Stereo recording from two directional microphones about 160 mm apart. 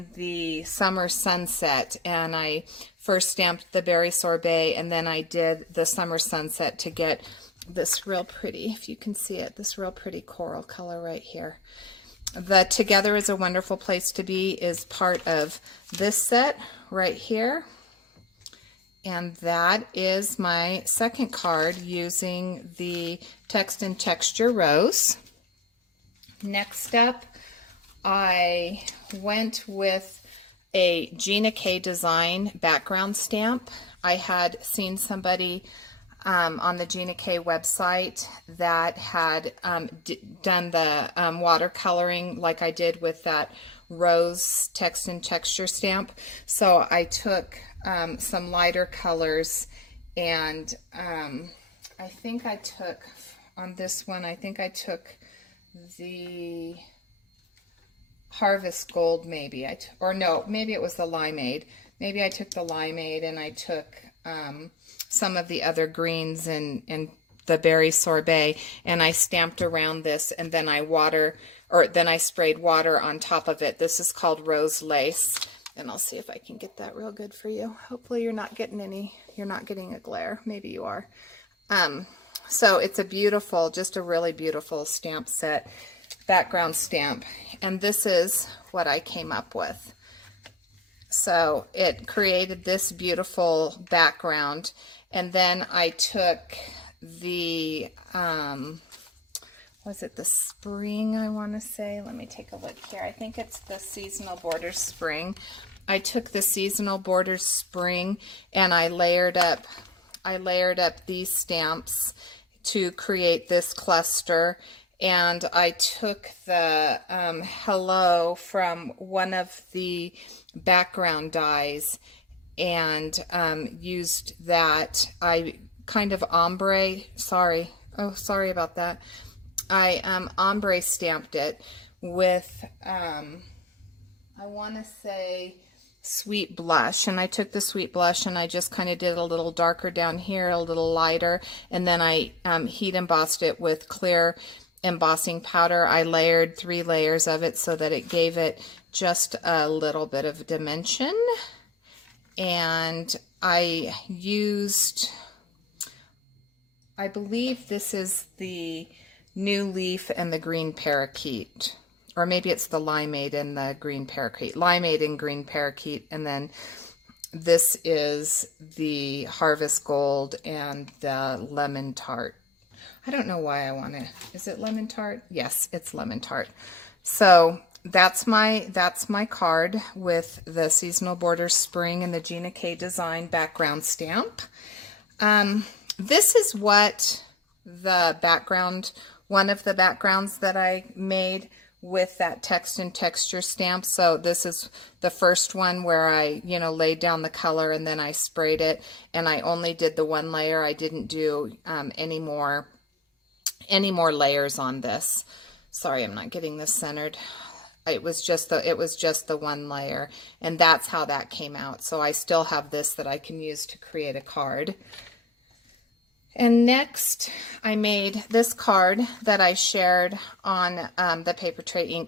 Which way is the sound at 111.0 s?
25° left (ahead or behind).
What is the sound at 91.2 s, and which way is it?
A woman's voice, 25° left (ahead or behind).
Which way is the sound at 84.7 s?
40° left (ahead or behind).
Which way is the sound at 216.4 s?
40° left (ahead or behind).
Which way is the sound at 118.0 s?
10° left (ahead or behind).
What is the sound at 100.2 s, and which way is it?
Speech, 35° left (ahead or behind).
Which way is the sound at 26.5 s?
60° left (ahead or behind).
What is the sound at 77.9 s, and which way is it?
Speech, 5° left (ahead or behind).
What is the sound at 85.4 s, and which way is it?
Speech, 15° left (ahead or behind).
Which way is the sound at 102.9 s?
10° right (ahead or behind).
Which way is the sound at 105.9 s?
45° left (ahead or behind).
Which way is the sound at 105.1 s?
10° left (ahead or behind).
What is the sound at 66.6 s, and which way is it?
A woman's voice, 50° left (ahead or behind).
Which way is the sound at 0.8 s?
30° left (ahead or behind).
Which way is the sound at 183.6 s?
55° left (ahead or behind).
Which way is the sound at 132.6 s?
60° left (ahead or behind).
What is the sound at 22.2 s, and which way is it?
Speech, 30° left (ahead or behind).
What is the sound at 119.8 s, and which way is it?
A woman's voice, 35° left (ahead or behind).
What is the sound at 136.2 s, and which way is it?
Speech, 40° left (ahead or behind).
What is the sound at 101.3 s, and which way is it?
Speech, 10° left (ahead or behind).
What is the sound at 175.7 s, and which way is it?
A woman's voice, 35° left (ahead or behind).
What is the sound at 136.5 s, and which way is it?
Speech, 20° left (ahead or behind).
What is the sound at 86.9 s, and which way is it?
A woman's voice, 50° left (ahead or behind).